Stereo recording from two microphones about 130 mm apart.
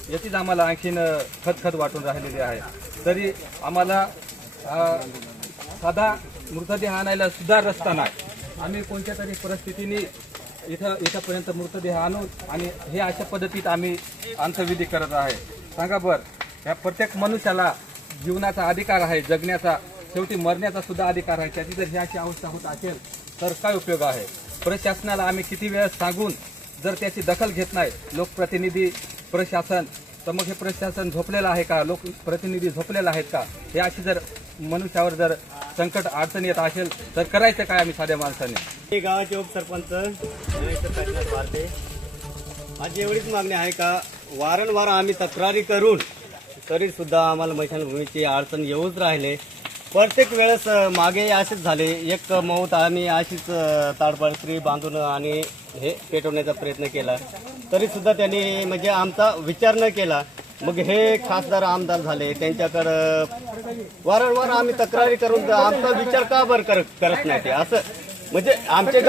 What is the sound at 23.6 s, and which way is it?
Speech, 5° left (ahead or behind).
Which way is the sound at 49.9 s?
90° right.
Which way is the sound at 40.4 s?
Centre (ahead or behind).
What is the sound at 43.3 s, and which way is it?
Speech, 65° right (ahead or behind).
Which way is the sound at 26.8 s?
Centre (ahead or behind).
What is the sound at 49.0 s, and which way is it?
Speech, 60° right (ahead or behind).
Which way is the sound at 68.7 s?
35° right (ahead or behind).